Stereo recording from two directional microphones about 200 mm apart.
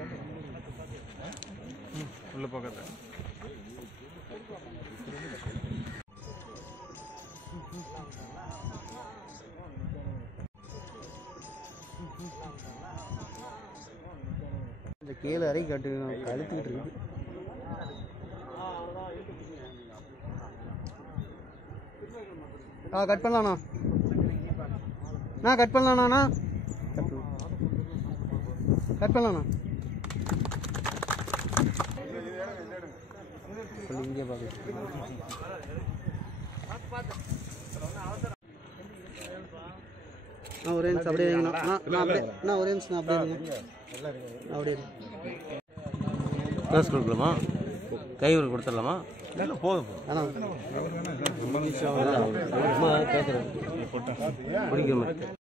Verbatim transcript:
உள்ள போகாத. இந்த கீழே அறை கட்டு கழுத்துக்கிட்டு இருக்குது. ஆ கட் பண்ணலாண்ணா. நான் கட் பண்ணலாண்ணா. Cut cut பண்ணலாண்ணா. இங்கே பார்க்க ஒரே நிமிஷம் அப்படியே வைங்கண்ணா. நான் அப்படியே நான் ஒரே நிமிஷம் அப்படியே வைங்க. அப்படியே க்ளாஸ் கொடுக்கலாமா? கை ஒரு கொடுத்துடலாமா? இல்லை போதும் ஆனால் கேட்குறேன் பிடிக்கிற மாதிரி.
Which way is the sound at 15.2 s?
20° left (ahead or behind).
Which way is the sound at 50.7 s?
45° left (ahead or behind).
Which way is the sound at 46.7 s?
5° right (ahead or behind).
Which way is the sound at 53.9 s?
25° right (ahead or behind).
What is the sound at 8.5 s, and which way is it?
Music, 10° left (ahead or behind).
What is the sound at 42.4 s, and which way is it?
A man's voice, 20° right (ahead or behind).